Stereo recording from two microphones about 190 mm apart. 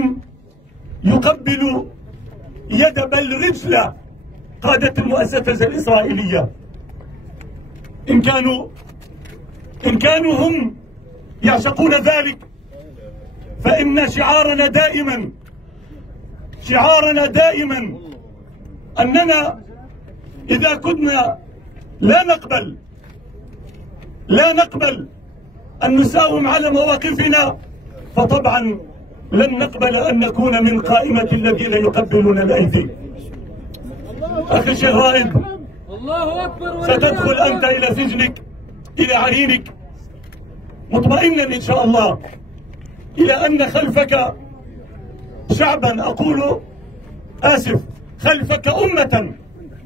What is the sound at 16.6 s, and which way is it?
A man's voice, 20° left (ahead or behind).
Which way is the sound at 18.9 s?
20° left (ahead or behind).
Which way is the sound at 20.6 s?
20° left (ahead or behind).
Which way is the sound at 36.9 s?
15° left (ahead or behind).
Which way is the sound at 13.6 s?
15° left (ahead or behind).